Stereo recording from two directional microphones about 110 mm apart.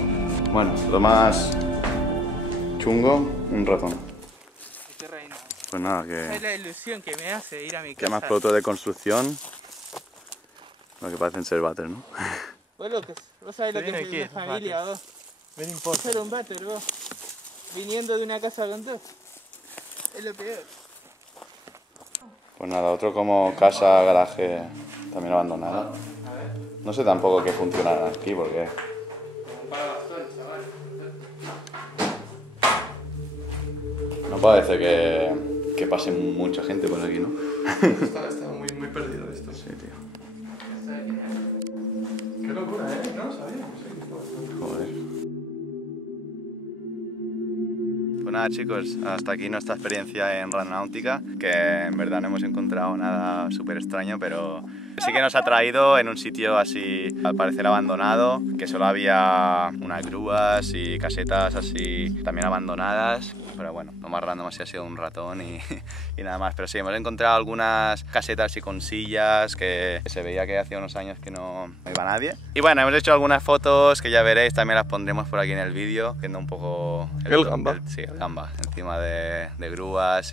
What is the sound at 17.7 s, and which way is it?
Speech, 35° right (ahead or behind).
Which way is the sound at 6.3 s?
20° right (ahead or behind).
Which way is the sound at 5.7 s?
20° left (ahead or behind).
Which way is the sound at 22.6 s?
Centre (ahead or behind).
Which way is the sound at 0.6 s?
40° left (ahead or behind).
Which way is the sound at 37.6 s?
Centre (ahead or behind).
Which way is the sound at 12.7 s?
40° right (ahead or behind).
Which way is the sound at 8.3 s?
5° left (ahead or behind).